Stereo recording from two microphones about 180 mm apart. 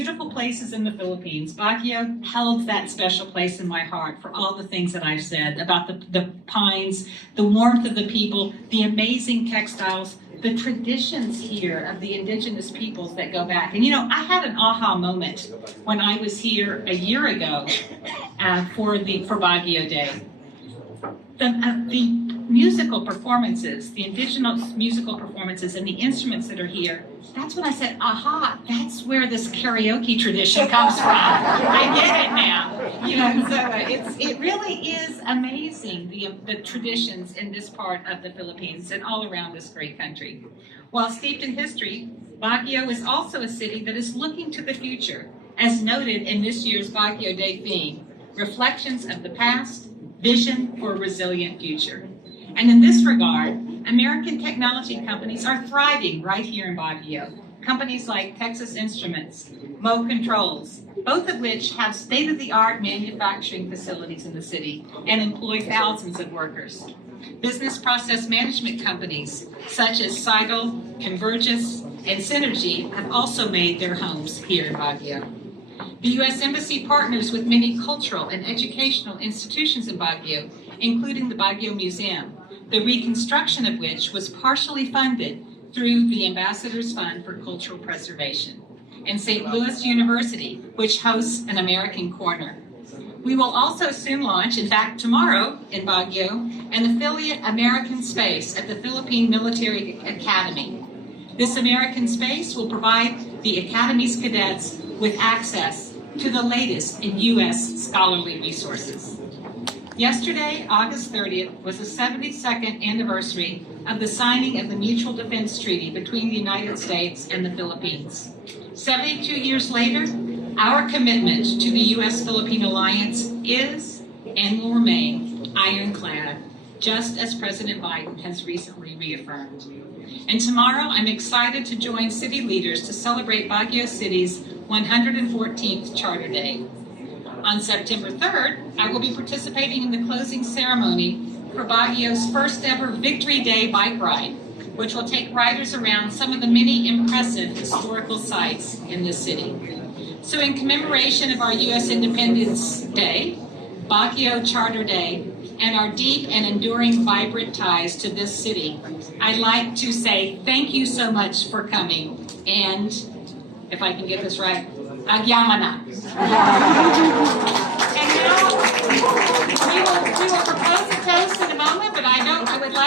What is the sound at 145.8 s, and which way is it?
A woman's voice, 35° left (ahead or behind).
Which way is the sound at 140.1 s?
35° left (ahead or behind).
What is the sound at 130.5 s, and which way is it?
A woman's voice, 30° left (ahead or behind).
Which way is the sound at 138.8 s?
35° left (ahead or behind).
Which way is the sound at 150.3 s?
35° left (ahead or behind).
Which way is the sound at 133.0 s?
35° left (ahead or behind).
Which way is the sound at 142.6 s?
35° left (ahead or behind).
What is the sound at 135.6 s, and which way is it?
A woman's voice, 30° left (ahead or behind).